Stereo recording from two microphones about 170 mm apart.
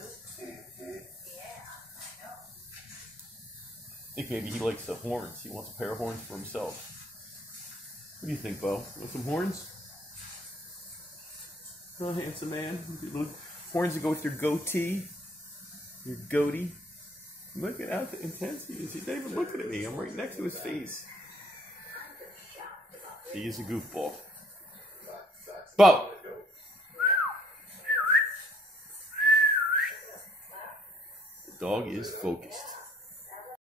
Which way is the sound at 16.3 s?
10° left (ahead or behind).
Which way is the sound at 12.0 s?
30° left (ahead or behind).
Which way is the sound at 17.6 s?
5° left (ahead or behind).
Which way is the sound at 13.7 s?
15° left (ahead or behind).